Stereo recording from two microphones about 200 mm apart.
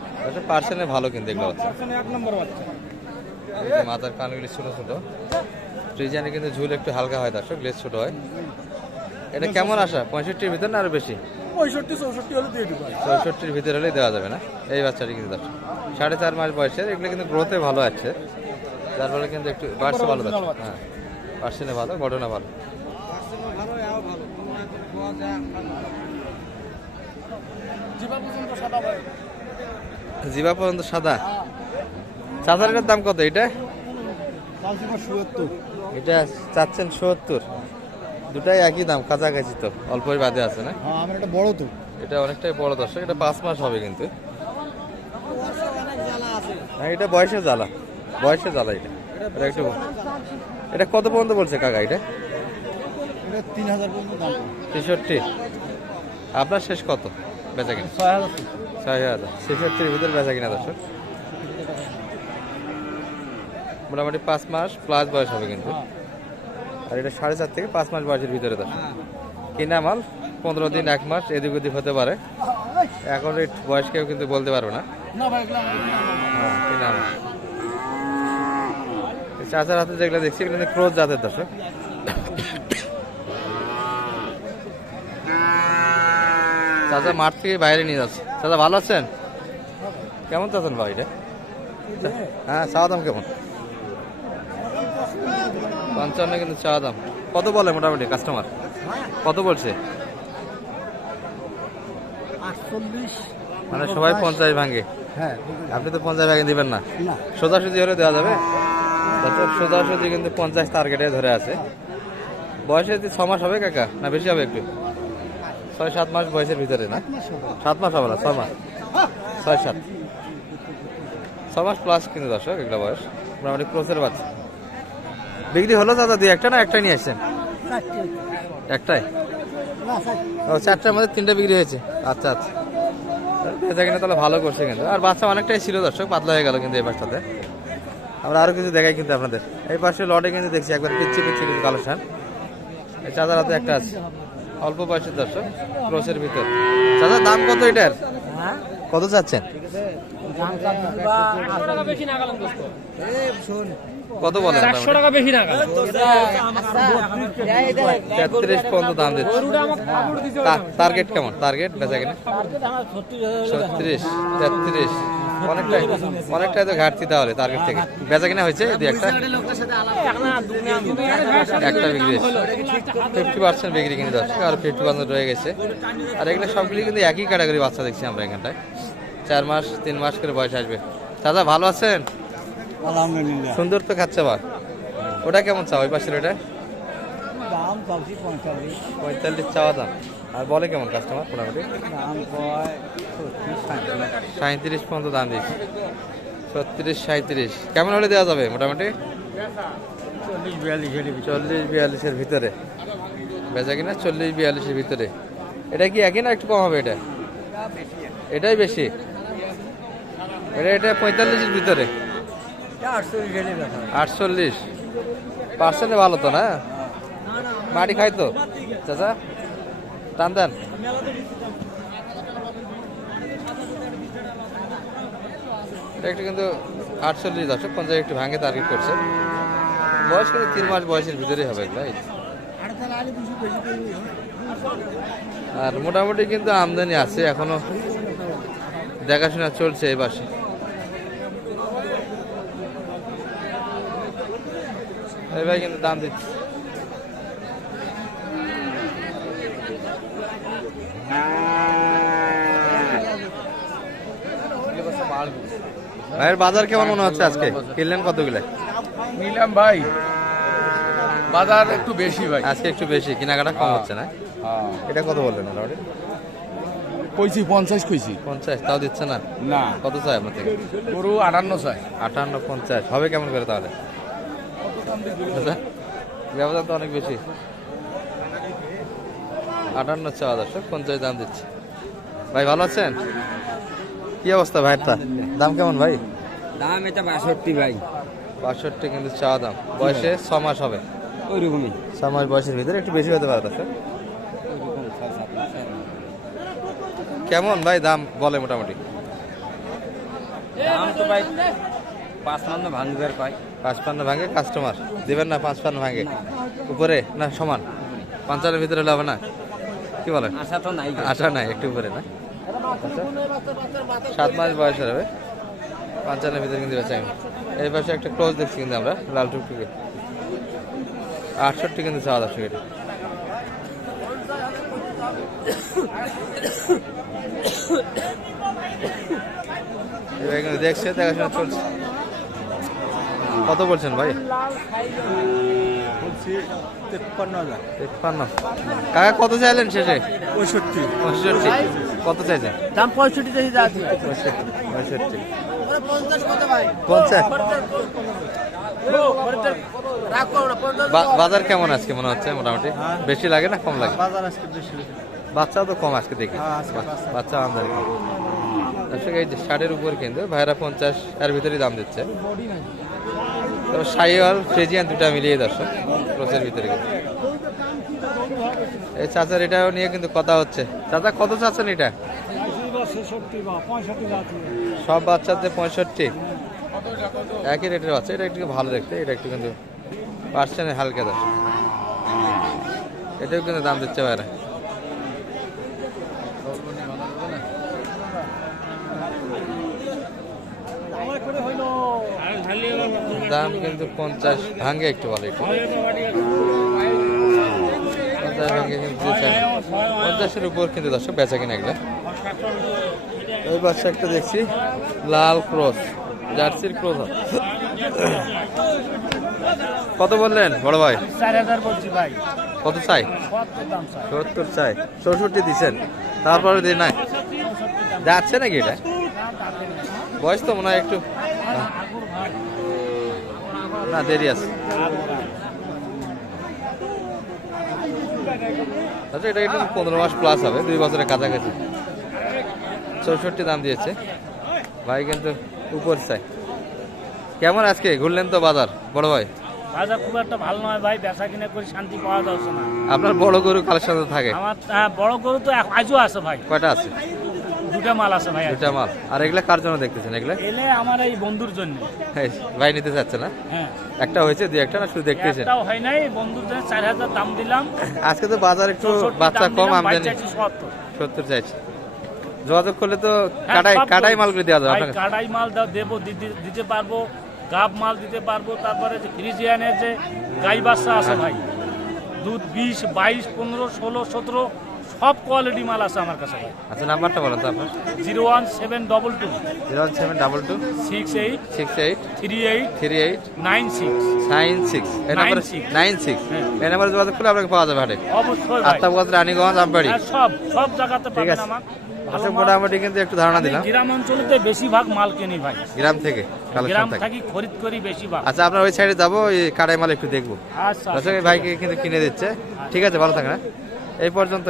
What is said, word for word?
এটা পার্সেন্টে ভালো কিন্তু এগুলো বাচ্চা পার্সেন্টে এক নম্বর বাচ্চা মাথার কানগুলি ছোট ছোট ফ্রিজিয়ানে কিন্তু ঝুল একটু হালকা হয় দর্শক লেজ ছোট হয় এটা কেমন আসা পঁয়ষট্টির ভিতর না আরো বেশি পঁয়ষট্টি চৌষট্টি হলে দিয়ে দেবো চৌষট্টির ভিতরে হলেই দেওয়া যাবে না এই বাচ্চাটি কিন্তু দর্শক সাড়ে চার মাস বয়সের এগুলো কিন্তু গ্রোথে ভালো আছে যার ফলে কিন্তু একটু বাড়ছে ভালো দর্শক হ্যাঁ পার্সেন্টে ভালো ঘটনা ভালো জিবা পর্যন্ত সাদা চাচারের দাম কত এটা এটা চাচ্ছেন সত্তর দুটাই একই দাম কাছাকাছি তো অল্পই বাদে আছে না এটা বড় তো এটা অনেকটাই বড় দর্শক এটা পাঁচ মাস হবে কিন্তু এটা বয়সের জ্বালা বয়সের জ্বালা এটা এটা একটু এটা কত পর্যন্ত বলছে কাকা এটা তিন হাজার পর্যন্ত তেষট্টি আপনার শেষ কত বেচা কিনা ছয় হাজার ছয় হাজার ছেষট্টির ভিতরে বেচা কিনা দর্শক মোটামুটি পাঁচ মাস প্লাস বয়স হবে কিন্তু আর এটা সাড়ে চার থেকে পাঁচ মাস বয়সের ভিতরে দর্শক কিনা মাল পনেরো দিন এক মাস এদিক ওদিক হতে পারে এখন এই বয়স কেউ কিন্তু বলতে পারবে না কিনা মাল চাচার হাতে যেগুলো দেখছি এগুলো ক্রস জাতের দর্শক চাচা মাঠ থেকে বাইরে নিয়ে যাচ্ছে চাচা ভালো আছেন কেমন চাচ্ছেন ভাই এটা হ্যাঁ চাওয়া দাম কেমন পঞ্চান্ন কিন্তু চাওয়া দাম কত বলে মোটামুটি কাস্টমার কত বলছে মানে সবাই পঞ্চাশ ভাঙে হ্যাঁ আপনি তো পঞ্চাশ ভাঙে দিবেন না সোজাসুজি হলে দেওয়া যাবে সোজাসুজি কিন্তু পঞ্চাশ টার্গেটে ধরে আছে বয়সে ছ মাস হবে কাকা না বেশি হবে একটু ছয় সাত মাস বয়সের ভিতরে না সাত মাস হবে না ছয় মাস ছয় সাত ছ মাস প্লাস কিন্তু দর্শক এগুলো বয়স মোটামুটি ক্রসের বাচ্চা বিক্রি হলো দাদা দিয়ে একটা না একটাই নিয়ে আসছেন একটাই ও চারটার মধ্যে তিনটা বিক্রি হয়েছে আচ্ছা আচ্ছা বেচা কিনা তাহলে ভালো করছে কিন্তু আর বাচ্চা অনেকটাই ছিল দর্শক পাতলা হয়ে গেল কিন্তু এই পাশটাতে আমরা আরো কিছু দেখাই কিন্তু আপনাদের এই পাশে লটে কিন্তু দেখছি একবার পিচ্ছি পিচ্ছি কিছু কালেকশন এই চাচার হাতে একটা আছে অল্প বয়সের দর্শক ক্রসের ভিতর চাচা দাম কত এটার কত চাচ্ছেন কত বলেন চারশো টাকা বেশি না তেত্রিশ পর্যন্ত দাম দিচ্ছে টার্গেট কেমন টার্গেট বেচা কিনা ছত্রিশ তেত্রিশ অনেকটাই অনেকটাই তো ঘাটতি তাহলে টার্গেট থেকে বেচা কিনা হয়েছে দুই একটা একটা বিক্রি ফিফটি পার্সেন্ট বিক্রি কিনে দর্শক আর ফিফটি পার্সেন্ট রয়ে গেছে আর এগুলো সবগুলি কিন্তু একই ক্যাটাগরি বাচ্চা দেখছি আমরা এখানটায় চার মাস তিন মাস করে বয়স আসবে দাদা ভালো আছেন আলহামদুলিল্লাহ সুন্দর তো খাচ্ছে বা ওটা কেমন চাও ওই পাশের ওটা দাম চাচ্ছি পঁয়তাল্লিশ পঁয়তাল্লিশ চাওয়া দাম আর বলে কেমন কাস্টমার মোটামুটি দাম সাঁত্রিশ পর্যন্ত দাম দিচ্ছি ছত্রিশ সাঁত্রিশ কেমন হলে দেওয়া যাবে মোটামুটি চল্লিশ বিয়াল্লিশ চল্লিশ বিয়াল্লিশের ভিতরে বেচা কিনা চল্লিশ বিয়াল্লিশের ভিতরে এটা কি একই না একটু কম হবে এটা এটাই বেশি এটা এটা পঁয়তাল্লিশের ভিতরে আটচল্লিশ পার্সেন্টে ভালো তো না মাটি খাই তো চাচা টান দেন একটু কিন্তু আটচল্লিশ দশক পঞ্চাশ একটু ভাঙে টার্গেট করছে বয়স কিন্তু তিন মাস বয়সের ভিতরেই হবে তাই আর মোটামুটি কিন্তু আমদানি আছে এখনো দেখাশোনা চলছে এই পাশে এই ভাই কিন্তু দাম দিচ্ছে ভাইয়ের বাজার কেমন মনে হচ্ছে আজকে? কিনলেন কতগুলো? নিলাম ভাই, বাজার একটু বেশি ভাই, আজকে একটু বেশি, কেনাকাটা কম হচ্ছে না। এটা কত বললেন? কইছি পঞ্চাশ, কইছি পঞ্চাশ, তাও দিচ্ছে না। না, কত চাই আপনার থেকে? গরু আটান্ন চাই। আটান্ন, পঞ্চাশ হবে কেমন করে তাহলে? ব্যবধান তো অনেক বেশি। আটান্ন চাওয়া দর্শক, পঞ্চাশ দাম দিচ্ছে। ভাই ভালো আছেন? কি অবস্থা ভাইয়েরটা? দাম কেমন ভাই? দাম এটা বাষট্টি ভাই। বাষট্টি কিন্তু চাওয়া দাম। বয়সে ছ মাস হবে, ওইরকমই ছ মাস বয়সের ভিতরে, একটু বেশি হতে পারে দর্শক। কেমন ভাই দাম বলে মোটামুটি? দাম তো ভাই পাঁচ পান্ন ভাঙবে, পাই পাঁচ পান্ন ভাঙে। কাস্টমার দেবেন না? পাঁচ পান্ন ভাঙে উপরে না সমান? পঞ্চান্নের ভিতরে হলে হবে না? কি বলেন? আশা তো নাই, আশা নাই, একটু উপরে না? সাত মাস বয়সের হবে, পঞ্চান্নের ভিতরে কিন্তু বেচা। এই পাশে একটা ক্লোজ দেখছি কিন্তু আমরা, লাল টুকটুকে, আটষট্টি কিন্তু চাওয়া দর্শক। এটা দেখছে, দেখাশোনা চলছে। কত বলছেন ভাই? কাকা কত চাইলেন শেষে? পঁয়ষট্টি। পঁয়ষট্টি কত চাইছেন? দাম পঁয়ষট্টি। পঁয়ষট্টি, পঞ্চাশ। বাজার কেমন আজকে মনে হচ্ছে? মোটামুটি বেশি লাগে না কম লাগে? বাচ্চাও তো কম আজকে দেখি, বাচ্চা আমদানি। এই যে ষাটের উপর কিন্তু ভাইরা পঞ্চাশ এর ভিতরেই দাম দিচ্ছে। তো শাহিওয়াল ফ্রিজিয়ান দুটা মিলিয়ে দর্শক ক্রসের ভিতরে। এই চাচার এটাও নিয়ে কিন্তু কথা হচ্ছে। চাচা কত চাচ্ছেন এটা? সব বাচ্চাদের পঁয়ষট্টি, একই রেটের বাচ্চা। এটা একটু ভালো দেখতে, এটা একটু কিন্তু পার্সেন্টের হালকা দর্শক। এটাও কিন্তু দাম দিচ্ছে ভাইরা। দাম কিন্তু পঞ্চাশ ভাঙে, একটু ভালো, একটু পঞ্চাশ ভাঙে কিন্তু পঞ্চাশের উপর কিন্তু দর্শক বেচা কিনা এগুলা। ওই বাচ্চা একটা দেখছি লাল ক্রস, জার্সির ক্রস। কত বললেন বড় ভাই? চার হাজার বলছি ভাই। কত চাই? সত্তর চাই। চৌষট্টি দিচ্ছেন, তারপরে দিন নাই যাচ্ছে নাকি? এটা বয়স তো মনে হয় একটু না, দেরি আছে। আচ্ছা, এটা একটু পনেরো মাস প্লাস হবে, দুই বছরের কাছাকাছি। চৌষট্টি দাম দিয়েছে ভাই, কিন্তু উপর চাই। কেমন আজকে ঘুরলেন তো বাজার বড় ভাই? বাজার খুব একটা ভালো নয় ভাই, বেচা কিনা করে শান্তি পাওয়া যাচ্ছে না। আপনার বড় গরু কালেকশন থাকে? আমার বড় গরু তো আজও আছে ভাই। কয়টা আছে? দুটা মাল আছে ভাই। দুটা মাল। আর এগুলা কার জন্য দেখতেছেন? এগুলা এলে আমার এই বন্ধুর জন্য। ভাই নিতে চাচ্ছে না? হ্যাঁ, একটা হয়েছে, দুই একটা না শুধু দেখতেছেন? একটাও হয় নাই, বন্ধুর জন্য চার হাজার দাম দিলাম। আজকে তো বাজার একটু বাচ্চা কম, আমদানি সত্তর চাইছে। যোগাযোগ করলে তো কাটাই কাটাই মাল করে দেওয়া যাবে। কাটাই মাল দাও দেবো, দিতে পারবো, গাব মাল দিতে পারবো। তারপরে যে ফ্রিজিয়ানের যে গাই বাচ্চা আছে ভাই, দুধ বিশ, বাইশ, পনেরো, ষোলো, সতেরো, সব কোয়ালিটি মাল আছে আমার কাছে ভাই। আচ্ছা, নাম্বারটা বলেন তো আপনার? Zero one seven double two zero one seven double two six eight six eight three eight three eight nine six nine six nine six. এই নাম্বারে যোগাযোগ করলে আপনাকে পাওয়া যাবে হাটে অবশ্যই। আত্মাবাদ, রানীগঞ্জ, আমবাড়ি, সব সব জায়গাতে পাবেন আমার। আচ্ছা, মোটামুটি কিন্তু একটু ধারণা দিলাম। গ্রাম অঞ্চলেতে বেশিরভাগ মাল কিনি ভাই, গ্রাম থেকে, গ্রাম থেকে খরিদ করি বেশিরভাগ। আচ্ছা, আপনার ওই সাইডে যাবো, এই কাটাই মাল একটু দেখবো। আচ্ছা, ভাইকে কিন্তু কিনে দিচ্ছে। ঠিক আছে, ভালো থাকেন। এই পর্যন্ত।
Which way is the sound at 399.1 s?
20° right (ahead or behind).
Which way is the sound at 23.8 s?
55° left (ahead or behind).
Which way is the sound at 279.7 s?
Centre (ahead or behind).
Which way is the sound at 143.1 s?
10° left (ahead or behind).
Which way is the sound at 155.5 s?
40° right (ahead or behind).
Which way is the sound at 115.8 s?
10° left (ahead or behind).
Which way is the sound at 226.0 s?
Centre (ahead or behind).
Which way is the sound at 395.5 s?
45° right (ahead or behind).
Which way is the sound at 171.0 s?
60° right (ahead or behind).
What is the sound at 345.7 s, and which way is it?
Speech, 45° right (ahead or behind).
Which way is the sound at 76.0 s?
50° right (ahead or behind).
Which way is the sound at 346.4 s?
20° right (ahead or behind).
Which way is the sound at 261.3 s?
Centre (ahead or behind).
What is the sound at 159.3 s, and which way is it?
A man's voice, 25° left (ahead or behind).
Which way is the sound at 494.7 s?
Centre (ahead or behind).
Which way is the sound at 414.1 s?
10° left (ahead or behind).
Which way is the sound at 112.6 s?
10° left (ahead or behind).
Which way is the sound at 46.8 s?
10° left (ahead or behind).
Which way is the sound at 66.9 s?
15° left (ahead or behind).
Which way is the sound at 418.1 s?
5° left (ahead or behind).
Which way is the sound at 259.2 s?
5° left (ahead or behind).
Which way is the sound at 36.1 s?
25° left (ahead or behind).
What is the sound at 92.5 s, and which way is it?
A man's voice, 15° left (ahead or behind).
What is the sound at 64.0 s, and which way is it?
A man's voice, 5° left (ahead or behind).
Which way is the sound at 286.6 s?
50° right (ahead or behind).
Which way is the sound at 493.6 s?
50° right (ahead or behind).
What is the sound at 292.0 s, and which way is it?
A man's voice, 20° left (ahead or behind).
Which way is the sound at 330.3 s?
Centre (ahead or behind).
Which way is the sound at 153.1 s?
45° right (ahead or behind).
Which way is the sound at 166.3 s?
Centre (ahead or behind).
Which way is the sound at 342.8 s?
10° right (ahead or behind).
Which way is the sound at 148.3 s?
15° right (ahead or behind).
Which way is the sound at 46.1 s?
30° left (ahead or behind).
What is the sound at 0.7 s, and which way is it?
A man's voice, centre (ahead or behind).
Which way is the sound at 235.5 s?
Centre (ahead or behind).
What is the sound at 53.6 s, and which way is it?
Speech, 45° right (ahead or behind).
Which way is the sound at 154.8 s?
40° left (ahead or behind).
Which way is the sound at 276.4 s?
5° left (ahead or behind).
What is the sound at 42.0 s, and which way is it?
Speech, 5° right (ahead or behind).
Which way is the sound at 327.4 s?
25° left (ahead or behind).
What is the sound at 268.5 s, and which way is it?
A man's voice, centre (ahead or behind).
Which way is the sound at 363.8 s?
Centre (ahead or behind).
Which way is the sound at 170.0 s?
Centre (ahead or behind).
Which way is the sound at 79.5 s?
10° left (ahead or behind).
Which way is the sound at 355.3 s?
10° left (ahead or behind).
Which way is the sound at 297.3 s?
Centre (ahead or behind).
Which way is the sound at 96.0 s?
5° left (ahead or behind).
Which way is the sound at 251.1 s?
40° right (ahead or behind).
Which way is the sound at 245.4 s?
5° left (ahead or behind).